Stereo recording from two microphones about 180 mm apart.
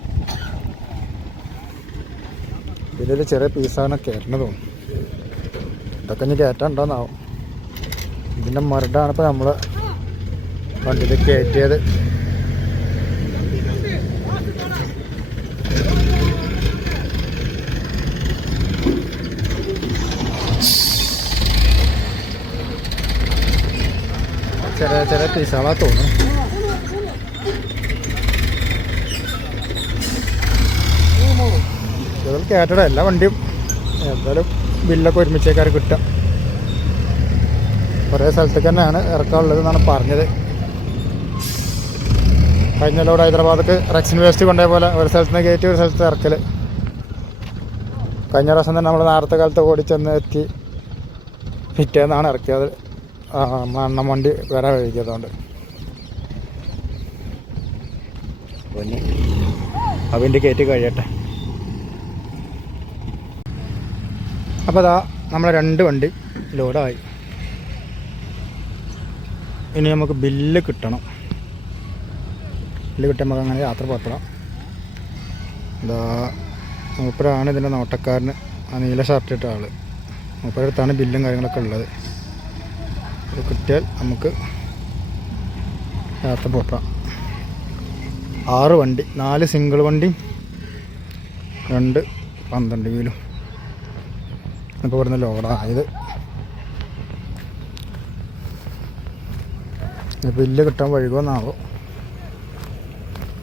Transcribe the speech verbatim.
ഇതിൽ ചെറിയ പീസാണ് കയറ്റുന്നത് തോന്നുന്നു. ഇതൊക്കെ ഇനി കയറ്റാനുണ്ടോന്നാവും. ഇതിൻ്റെ മരടാണ് ഇപ്പോൾ നമ്മൾ വണ്ടിയിൽ കയറ്റിയത്. ചെറിയ ചെറിയ പീസുകളാണ് തോന്നുന്നു. ഇതിൽ കയറ്റണം എല്ലാ വണ്ടിയും എന്തായാലും ബില്ലൊക്കെ ഒരുമിച്ചേക്കാർ കിട്ടുക. കുറേ സ്ഥലത്തേക്ക് തന്നെയാണ് ഇറക്കാനുള്ളത് എന്നാണ് പറഞ്ഞത്. കഴിഞ്ഞ ലോഡ് ഹൈദരാബാദക്ക് റെക്സിൻ വേസ്റ്റ് കൊണ്ടുപോയ പോലെ ഒരു സ്ഥലത്ത് നിന്ന് കയറ്റി ഒരു സ്ഥലത്ത് ഇറക്കൽ. കഴിഞ്ഞ പ്രാവശ്യം തന്നെ നമ്മൾ നേരത്തെ കാലത്ത് ഓടിച്ചെന്ന് എത്തി പിറ്റേന്നാണ് ഇറക്കിയത്. എണ്ണം വണ്ടി വരാൻ കഴിക്കാത്തതുകൊണ്ട് പിന്നെ അവൻ്റെ കയറ്റി കഴിയട്ടെ. അപ്പോൾ അതാ നമ്മളെ രണ്ട് വണ്ടി ലോഡായി. ഇനി നമുക്ക് ബില്ല് കിട്ടണം. ബില്ല് കിട്ടാൻ നമുക്ക് അങ്ങനെ യാത്ര പുറപ്പെടാം. എന്താ മൂപ്പരാണ് ഇതിൻ്റെ നോട്ടക്കാരന്, ആ നീല ഷർട്ട് ഇട്ട ആൾ. മൂപ്പരടുത്താണ് ബില്ലും കാര്യങ്ങളൊക്കെ ഉള്ളത്. അത് കിട്ടിയാൽ നമുക്ക് യാത്ര പുറപ്പെടാം. ആറ് വണ്ടി, നാല് സിംഗിൾ വണ്ടിയും രണ്ട് പന്ത്രണ്ട് വീലും ഇപ്പോൾ ഇവിടുന്ന് ലോഡായത്. ബില്ല് കിട്ടാൻ വഴുകുമെന്നാവോ.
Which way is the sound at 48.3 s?
15° left (ahead or behind).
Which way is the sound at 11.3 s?
10° left (ahead or behind).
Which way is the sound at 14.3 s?
85° left.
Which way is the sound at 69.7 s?
5° left (ahead or behind).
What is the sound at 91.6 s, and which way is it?
Speech, 5° left (ahead or behind).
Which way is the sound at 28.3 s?
90° left.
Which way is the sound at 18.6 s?
90° left.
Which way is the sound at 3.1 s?
15° left (ahead or behind).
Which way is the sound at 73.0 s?
5° left (ahead or behind).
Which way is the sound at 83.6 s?
Centre (ahead or behind).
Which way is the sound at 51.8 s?
10° left (ahead or behind).